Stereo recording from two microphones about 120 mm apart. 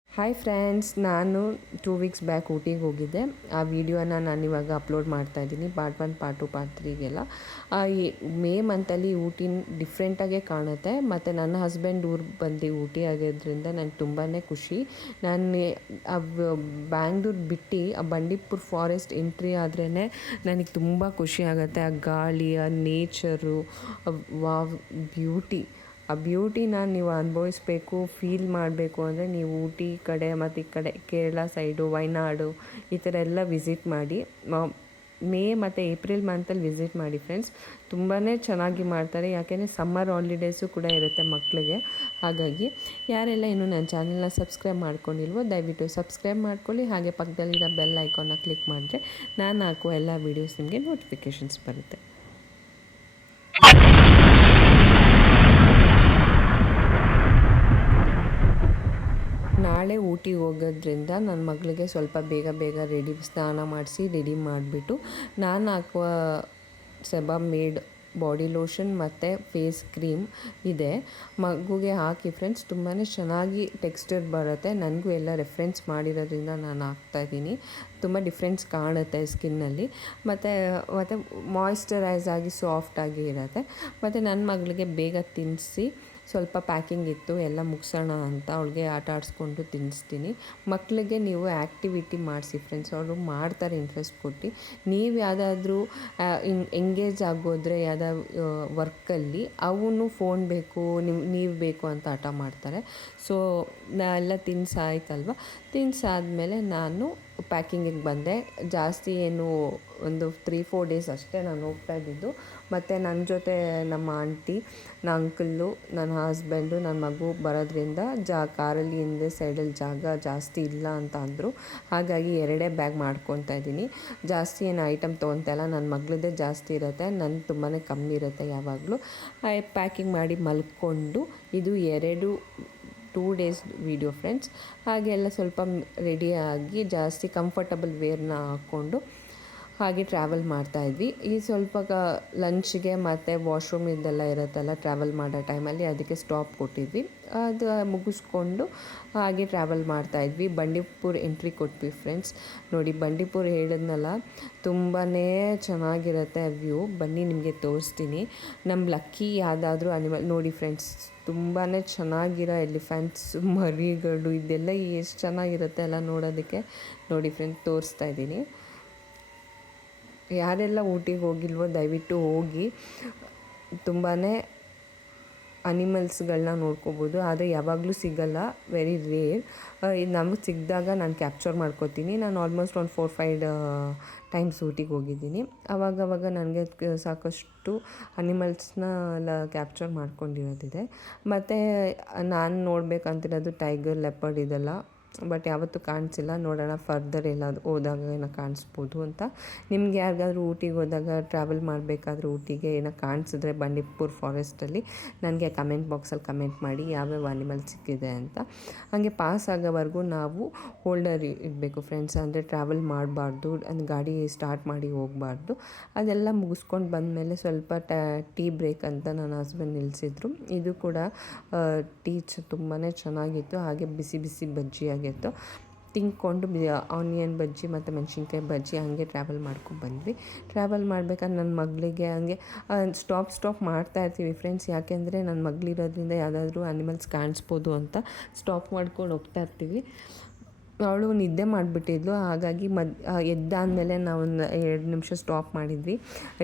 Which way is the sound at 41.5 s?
20° left (ahead or behind).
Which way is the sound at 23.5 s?
40° left (ahead or behind).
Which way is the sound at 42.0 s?
35° left (ahead or behind).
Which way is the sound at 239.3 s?
65° left (ahead or behind).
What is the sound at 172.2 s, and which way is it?
Speech, 5° left (ahead or behind).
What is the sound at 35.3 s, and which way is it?
Speech, 15° left (ahead or behind).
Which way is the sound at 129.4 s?
50° left (ahead or behind).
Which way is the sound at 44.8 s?
35° left (ahead or behind).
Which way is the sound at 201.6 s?
25° left (ahead or behind).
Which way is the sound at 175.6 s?
25° left (ahead or behind).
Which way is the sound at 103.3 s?
45° left (ahead or behind).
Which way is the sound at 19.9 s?
80° left.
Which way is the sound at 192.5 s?
15° left (ahead or behind).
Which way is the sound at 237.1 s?
50° left (ahead or behind).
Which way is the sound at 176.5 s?
10° left (ahead or behind).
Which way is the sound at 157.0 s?
45° left (ahead or behind).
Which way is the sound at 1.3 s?
15° left (ahead or behind).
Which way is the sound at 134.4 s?
35° left (ahead or behind).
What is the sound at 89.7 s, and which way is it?
A woman's voice, 35° left (ahead or behind).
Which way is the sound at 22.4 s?
85° left.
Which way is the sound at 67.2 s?
40° left (ahead or behind).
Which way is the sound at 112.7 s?
25° left (ahead or behind).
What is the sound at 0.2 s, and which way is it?
A woman's voice, 40° left (ahead or behind).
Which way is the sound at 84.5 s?
45° left (ahead or behind).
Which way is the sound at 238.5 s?
40° left (ahead or behind).